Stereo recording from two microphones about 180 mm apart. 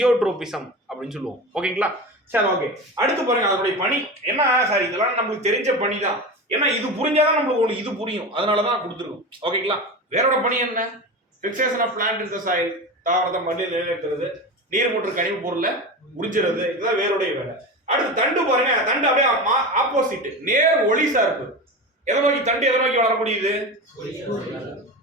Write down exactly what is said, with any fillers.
பிளியோட்ரோபிசம் அப்படின்னு சொல்லுவோம். ஓகேங்களா? சரி, ஓகே. அடுத்து பாருங்க அதனுடைய பணி என்ன சார்? இதெல்லாம் நம்மளுக்கு தெரிஞ்ச பணி தான். ஏன்னா இது புரிஞ்சாதான் நம்மளுக்கு இது புரியும், அதனாலதான் கொடுத்துருக்கோம். ஓகேங்களா? வேறோட பணி என்ன? Fixation of plant in the soil, தாவரத்தை மண்ணில் நிலைநிறுத்துறது, நீர் மற்றும் கனிம பொருளை உறிஞ்சுறது, இதுதான் வேருடைய வேலை. அடுத்து தண்டு பாருங்க, தண்டு அப்படியே ஆப்போசிட், நேர் ஒளி சார்பு. எதை நோக்கி தண்டு எதை நோக்கி வளர முடியுது?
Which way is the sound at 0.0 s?
5° right (ahead or behind).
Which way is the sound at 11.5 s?
50° right (ahead or behind).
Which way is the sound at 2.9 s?
15° right (ahead or behind).